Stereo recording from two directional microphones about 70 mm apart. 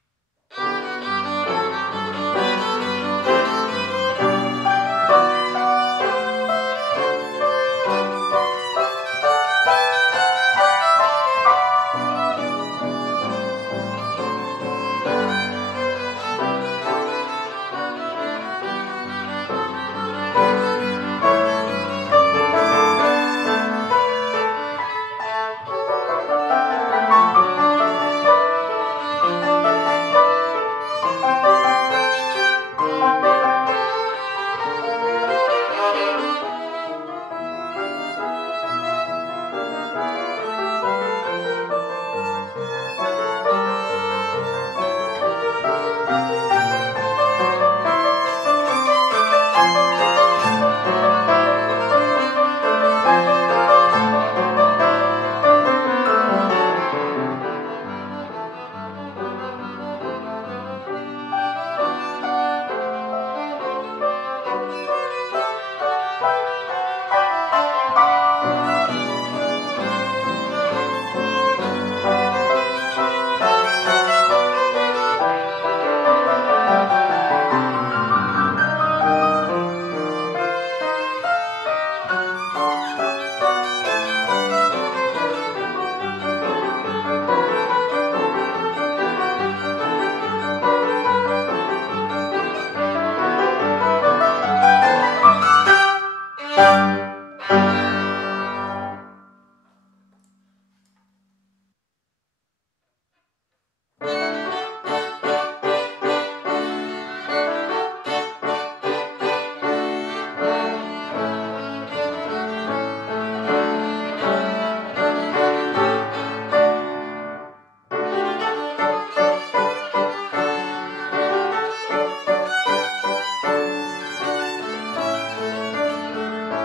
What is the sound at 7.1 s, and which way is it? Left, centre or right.
Violin, centre.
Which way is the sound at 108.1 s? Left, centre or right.
Centre.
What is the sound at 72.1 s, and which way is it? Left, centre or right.
Music, centre.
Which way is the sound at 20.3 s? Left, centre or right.
Centre.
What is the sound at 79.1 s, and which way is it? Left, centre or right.
Music, centre.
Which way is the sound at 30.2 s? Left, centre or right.
Centre.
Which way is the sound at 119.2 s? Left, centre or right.
Centre.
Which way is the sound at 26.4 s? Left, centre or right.
Centre.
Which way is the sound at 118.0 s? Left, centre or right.
Centre.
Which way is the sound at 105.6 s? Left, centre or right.
Centre.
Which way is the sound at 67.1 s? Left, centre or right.
Centre.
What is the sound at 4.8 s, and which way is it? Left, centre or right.
Violin, centre.